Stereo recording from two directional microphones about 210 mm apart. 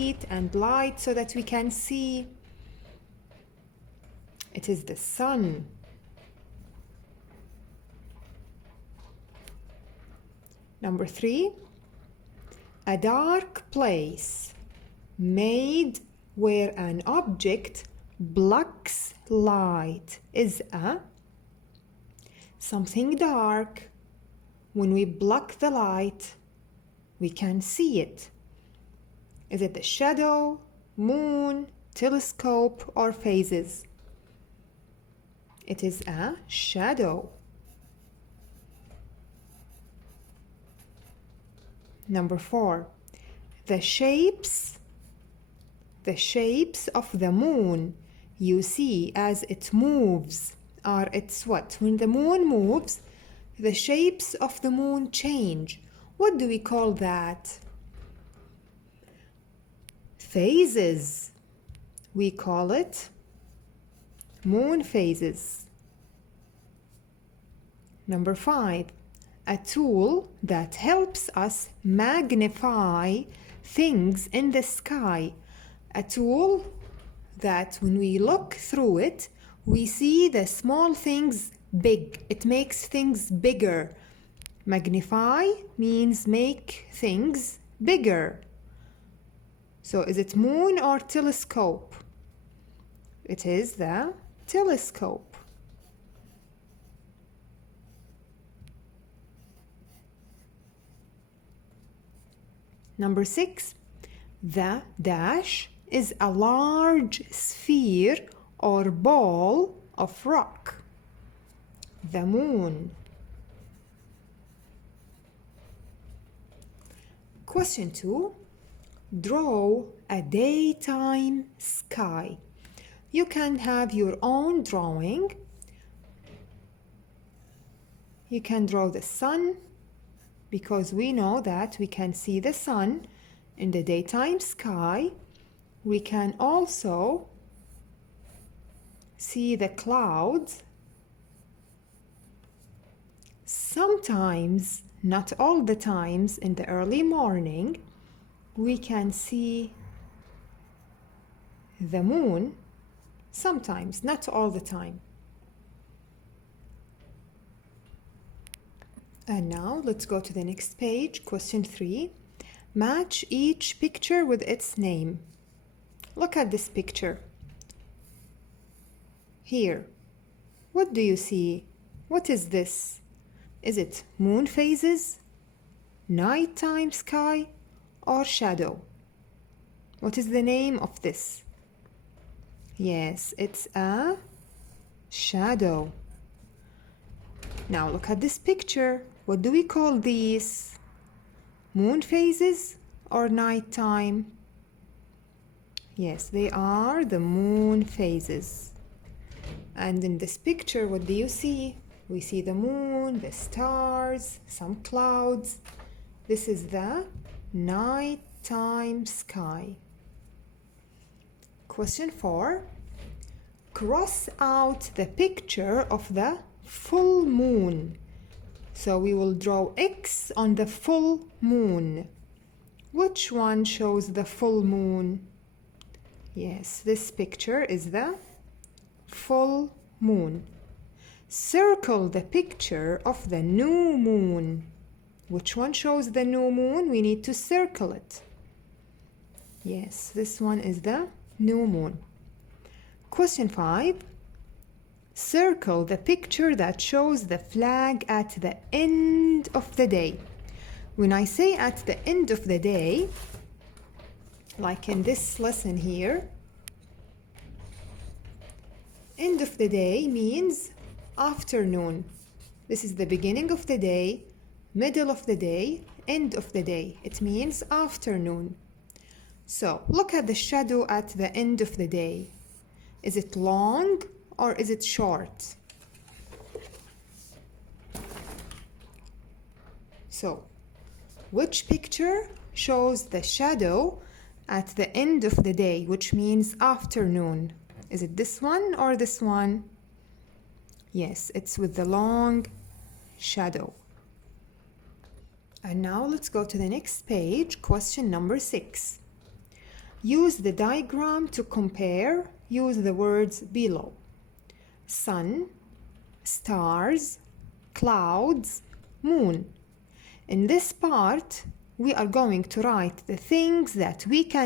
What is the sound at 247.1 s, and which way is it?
A woman's voice, 45° left (ahead or behind).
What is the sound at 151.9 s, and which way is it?
A woman's voice, 35° left (ahead or behind).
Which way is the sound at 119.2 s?
40° left (ahead or behind).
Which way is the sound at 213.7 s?
40° left (ahead or behind).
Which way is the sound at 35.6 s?
35° left (ahead or behind).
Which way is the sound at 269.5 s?
40° left (ahead or behind).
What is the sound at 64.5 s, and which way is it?
A woman's voice, 35° left (ahead or behind).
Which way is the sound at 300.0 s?
40° left (ahead or behind).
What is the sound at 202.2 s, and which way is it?
Speech, 35° left (ahead or behind).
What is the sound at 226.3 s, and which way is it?
A woman's voice, 40° left (ahead or behind).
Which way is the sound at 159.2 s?
40° left (ahead or behind).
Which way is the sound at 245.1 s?
45° left (ahead or behind).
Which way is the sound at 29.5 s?
35° left (ahead or behind).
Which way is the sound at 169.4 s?
40° left (ahead or behind).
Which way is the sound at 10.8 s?
35° left (ahead or behind).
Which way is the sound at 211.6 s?
45° left (ahead or behind).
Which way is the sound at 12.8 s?
35° left (ahead or behind).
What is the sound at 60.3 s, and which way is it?
A woman's voice, 40° left (ahead or behind).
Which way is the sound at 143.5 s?
35° left (ahead or behind).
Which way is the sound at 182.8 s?
45° left (ahead or behind).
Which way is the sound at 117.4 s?
40° left (ahead or behind).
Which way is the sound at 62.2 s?
40° left (ahead or behind).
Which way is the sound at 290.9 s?
50° left (ahead or behind).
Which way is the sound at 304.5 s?
40° left (ahead or behind).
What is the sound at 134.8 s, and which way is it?
A woman's voice, 40° left (ahead or behind).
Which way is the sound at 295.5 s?
45° left (ahead or behind).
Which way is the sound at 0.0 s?
40° left (ahead or behind).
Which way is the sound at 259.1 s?
35° left (ahead or behind).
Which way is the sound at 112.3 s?
35° left (ahead or behind).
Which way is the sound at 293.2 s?
50° left (ahead or behind).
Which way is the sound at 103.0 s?
40° left (ahead or behind).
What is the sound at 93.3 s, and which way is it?
A woman's voice, 45° left (ahead or behind).